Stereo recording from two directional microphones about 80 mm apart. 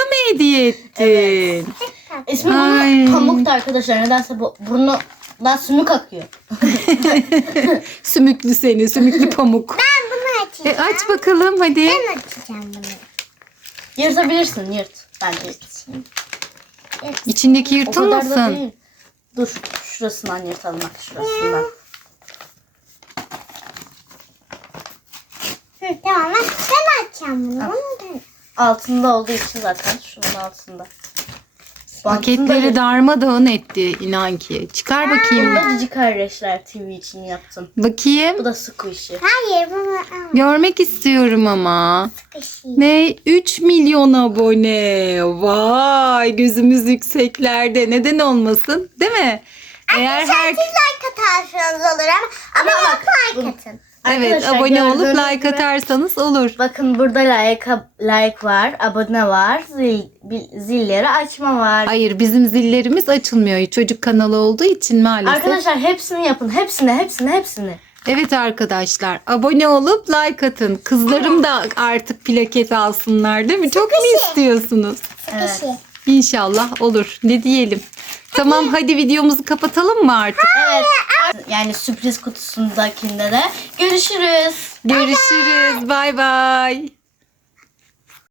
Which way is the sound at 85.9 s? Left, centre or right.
Centre.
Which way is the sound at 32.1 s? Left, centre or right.
Right.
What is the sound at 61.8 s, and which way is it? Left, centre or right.
A woman's voice, right.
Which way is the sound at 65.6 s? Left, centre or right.
Centre.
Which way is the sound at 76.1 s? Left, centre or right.
Centre.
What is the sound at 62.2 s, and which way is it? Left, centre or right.
Speech, right.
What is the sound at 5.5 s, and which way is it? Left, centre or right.
Speech, right.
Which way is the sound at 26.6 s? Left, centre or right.
Centre.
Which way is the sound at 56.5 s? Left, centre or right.
Centre.